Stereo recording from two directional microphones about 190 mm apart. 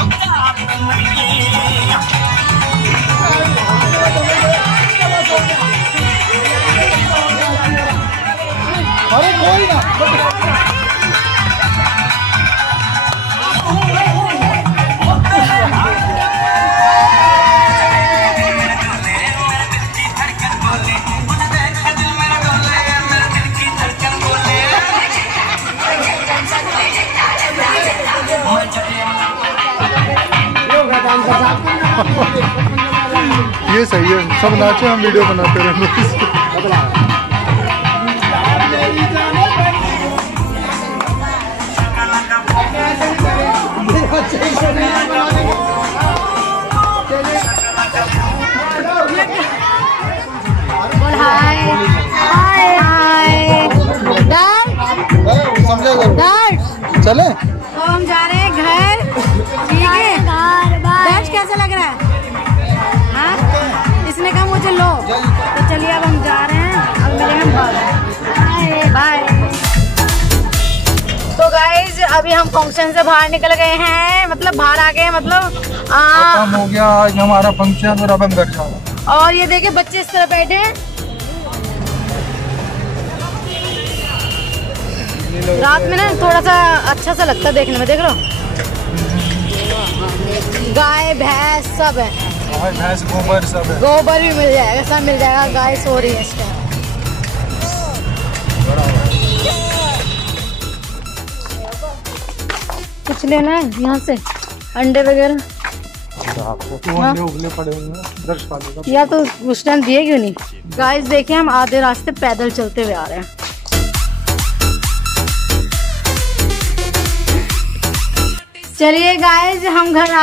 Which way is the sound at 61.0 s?
15° left (ahead or behind).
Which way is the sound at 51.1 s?
5° left (ahead or behind).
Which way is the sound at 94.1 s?
20° right (ahead or behind).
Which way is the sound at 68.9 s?
10° left (ahead or behind).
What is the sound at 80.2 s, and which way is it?
Music, 40° left (ahead or behind).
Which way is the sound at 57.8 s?
15° left (ahead or behind).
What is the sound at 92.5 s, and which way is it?
Speech, centre (ahead or behind).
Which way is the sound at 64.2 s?
15° left (ahead or behind).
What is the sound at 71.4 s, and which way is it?
Speech, 10° left (ahead or behind).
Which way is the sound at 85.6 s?
5° right (ahead or behind).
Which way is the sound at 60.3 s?
5° right (ahead or behind).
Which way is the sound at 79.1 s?
10° left (ahead or behind).